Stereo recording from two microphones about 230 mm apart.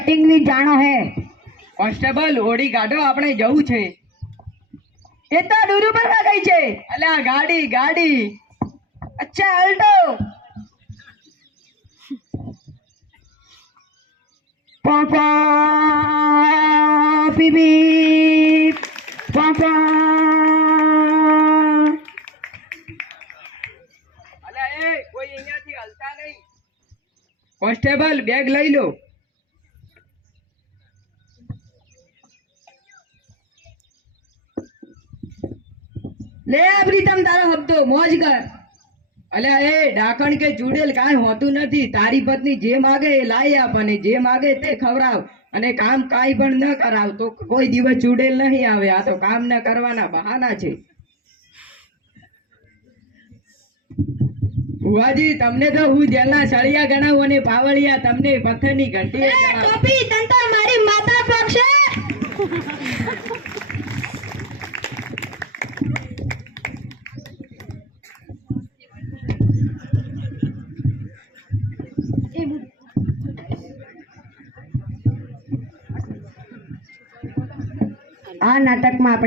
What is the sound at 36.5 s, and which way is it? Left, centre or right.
A man's voice, right.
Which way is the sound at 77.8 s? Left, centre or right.
Right.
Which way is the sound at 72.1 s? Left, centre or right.
Right.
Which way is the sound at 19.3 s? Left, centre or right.
Right.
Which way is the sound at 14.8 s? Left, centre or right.
Right.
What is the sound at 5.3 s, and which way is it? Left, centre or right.
A woman's voice, right.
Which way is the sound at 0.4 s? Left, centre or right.
Right.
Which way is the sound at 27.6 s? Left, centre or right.
Right.